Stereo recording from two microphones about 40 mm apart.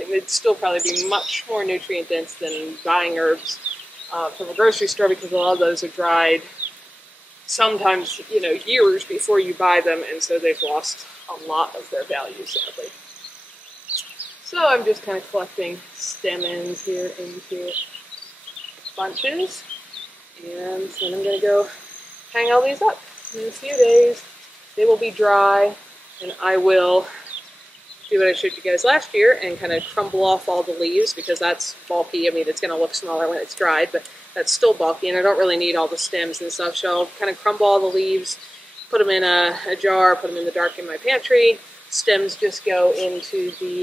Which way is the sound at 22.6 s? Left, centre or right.
Centre.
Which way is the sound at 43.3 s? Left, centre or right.
Centre.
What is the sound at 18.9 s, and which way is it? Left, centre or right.
Speech, centre.